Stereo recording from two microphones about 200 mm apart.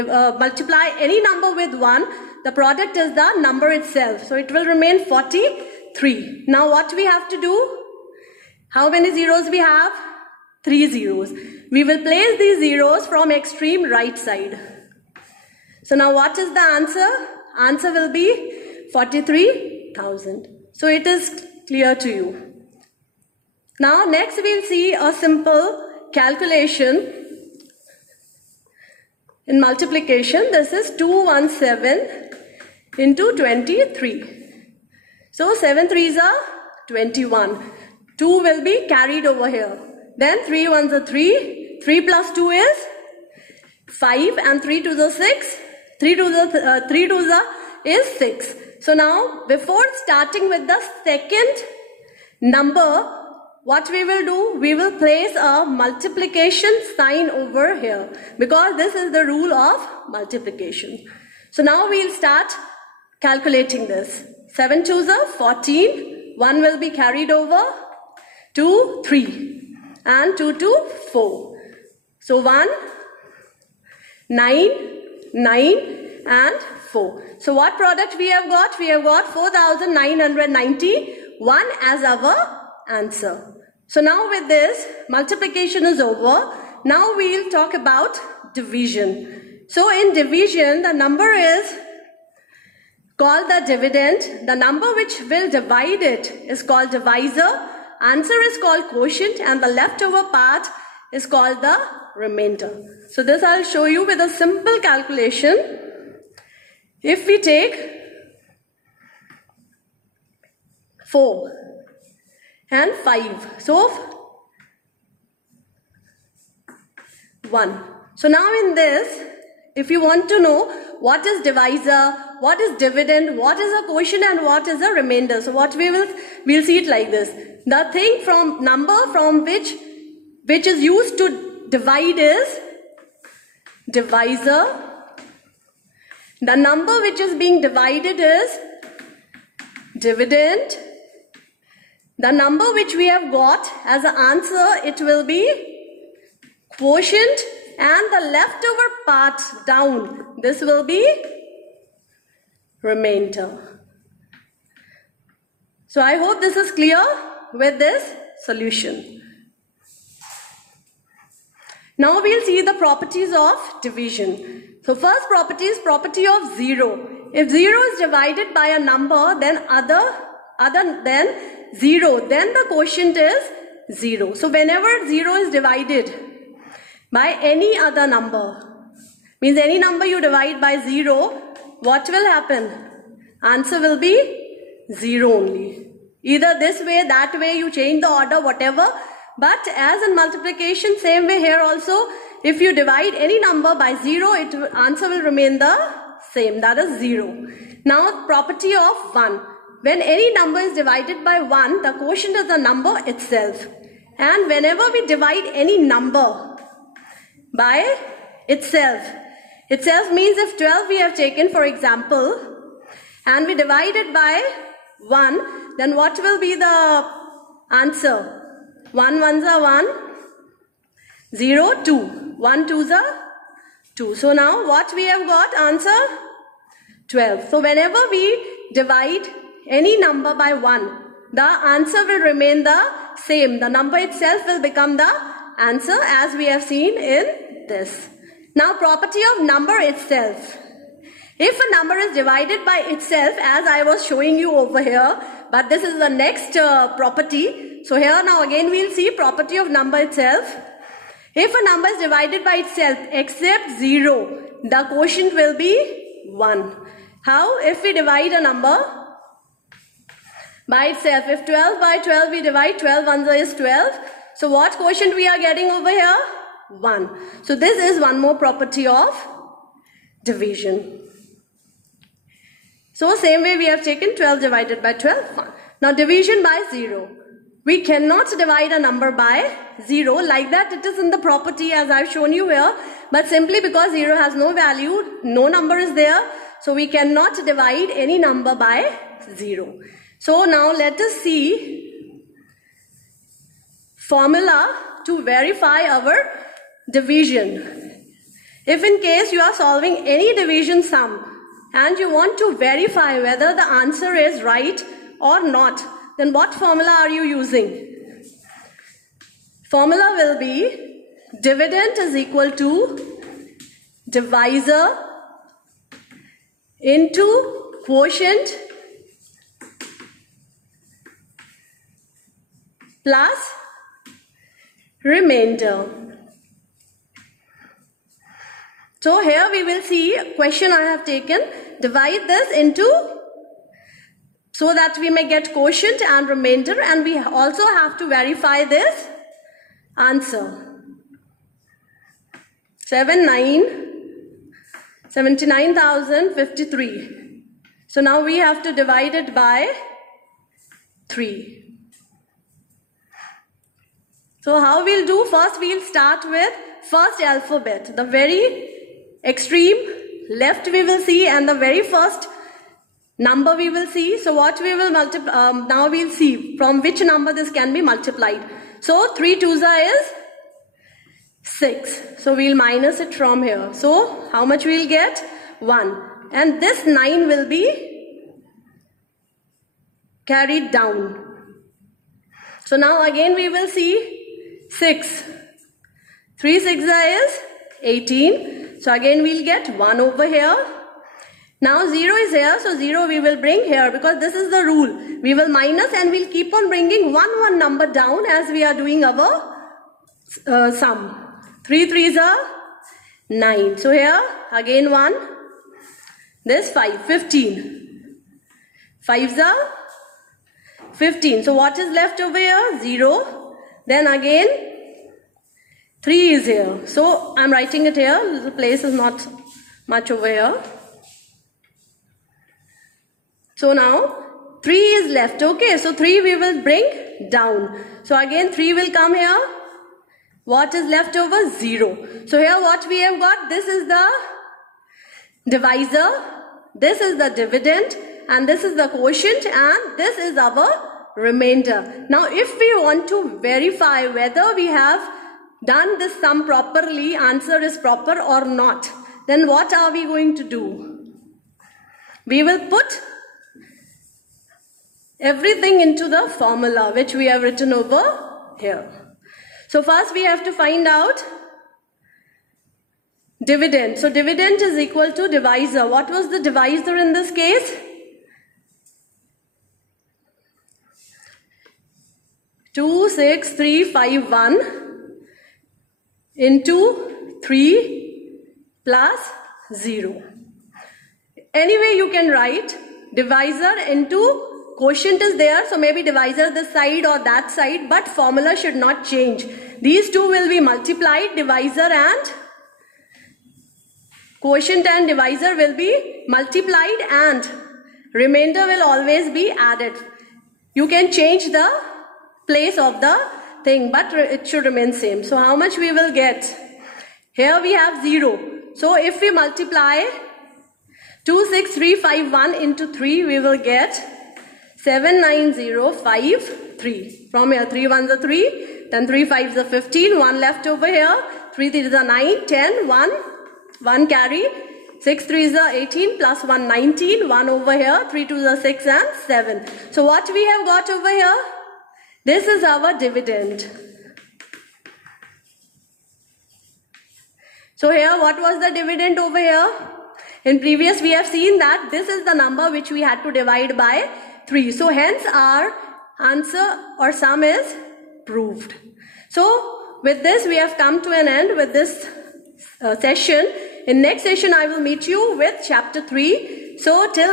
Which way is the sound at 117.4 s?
50° left (ahead or behind).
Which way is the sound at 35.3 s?
50° left (ahead or behind).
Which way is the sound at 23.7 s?
50° left (ahead or behind).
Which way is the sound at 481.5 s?
50° left (ahead or behind).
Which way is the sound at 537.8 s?
50° left (ahead or behind).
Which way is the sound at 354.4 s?
50° left (ahead or behind).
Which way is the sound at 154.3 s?
50° left (ahead or behind).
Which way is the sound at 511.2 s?
50° left (ahead or behind).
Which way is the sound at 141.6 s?
50° left (ahead or behind).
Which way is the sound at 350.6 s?
50° left (ahead or behind).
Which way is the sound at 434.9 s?
50° left (ahead or behind).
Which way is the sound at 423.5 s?
50° left (ahead or behind).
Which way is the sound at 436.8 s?
50° left (ahead or behind).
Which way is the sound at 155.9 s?
50° left (ahead or behind).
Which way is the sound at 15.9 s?
50° left (ahead or behind).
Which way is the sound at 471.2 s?
50° left (ahead or behind).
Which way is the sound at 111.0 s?
50° left (ahead or behind).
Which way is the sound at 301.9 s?
50° left (ahead or behind).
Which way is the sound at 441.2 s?
50° left (ahead or behind).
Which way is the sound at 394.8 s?
50° left (ahead or behind).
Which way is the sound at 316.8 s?
50° left (ahead or behind).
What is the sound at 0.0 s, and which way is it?
A woman's voice, 50° left (ahead or behind).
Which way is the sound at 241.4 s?
50° left (ahead or behind).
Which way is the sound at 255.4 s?
50° left (ahead or behind).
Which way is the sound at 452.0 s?
50° left (ahead or behind).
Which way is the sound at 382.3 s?
50° left (ahead or behind).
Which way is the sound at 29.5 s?
50° left (ahead or behind).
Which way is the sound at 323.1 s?
50° left (ahead or behind).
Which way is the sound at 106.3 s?
50° left (ahead or behind).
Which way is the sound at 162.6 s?
50° left (ahead or behind).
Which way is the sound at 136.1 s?
50° left (ahead or behind).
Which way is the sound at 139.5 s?
50° left (ahead or behind).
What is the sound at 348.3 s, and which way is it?
A woman's voice, 50° left (ahead or behind).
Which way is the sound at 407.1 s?
50° left (ahead or behind).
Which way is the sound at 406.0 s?
50° left (ahead or behind).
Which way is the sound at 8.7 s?
50° left (ahead or behind).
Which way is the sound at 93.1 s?
50° left (ahead or behind).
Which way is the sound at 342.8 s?
50° left (ahead or behind).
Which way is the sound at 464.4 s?
50° left (ahead or behind).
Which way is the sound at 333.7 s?
50° left (ahead or behind).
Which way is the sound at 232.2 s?
50° left (ahead or behind).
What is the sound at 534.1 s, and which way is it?
Music, 50° left (ahead or behind).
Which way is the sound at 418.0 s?
50° left (ahead or behind).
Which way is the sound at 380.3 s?
50° left (ahead or behind).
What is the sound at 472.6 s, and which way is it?
A woman's voice, 50° left (ahead or behind).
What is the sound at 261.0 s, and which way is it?
A woman's voice, 50° left (ahead or behind).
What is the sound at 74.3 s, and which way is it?
A woman's voice, 50° left (ahead or behind).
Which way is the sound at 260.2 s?
50° left (ahead or behind).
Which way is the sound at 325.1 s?
50° left (ahead or behind).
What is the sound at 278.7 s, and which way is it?
A woman's voice, 50° left (ahead or behind).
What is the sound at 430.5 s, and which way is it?
A woman's voice, 50° left (ahead or behind).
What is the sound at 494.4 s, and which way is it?
A woman's voice, 50° left (ahead or behind).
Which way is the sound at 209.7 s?
50° left (ahead or behind).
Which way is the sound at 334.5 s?
50° left (ahead or behind).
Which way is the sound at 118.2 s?
50° left (ahead or behind).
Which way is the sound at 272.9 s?
50° left (ahead or behind).